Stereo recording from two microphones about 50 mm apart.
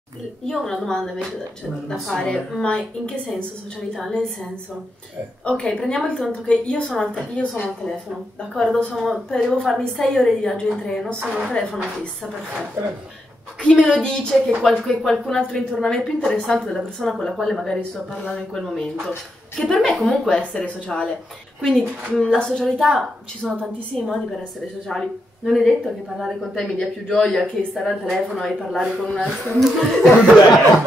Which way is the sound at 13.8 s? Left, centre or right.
Centre.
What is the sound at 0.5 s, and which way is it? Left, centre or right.
A woman's voice, centre.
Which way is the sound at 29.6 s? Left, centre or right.
Centre.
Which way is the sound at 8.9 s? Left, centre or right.
Centre.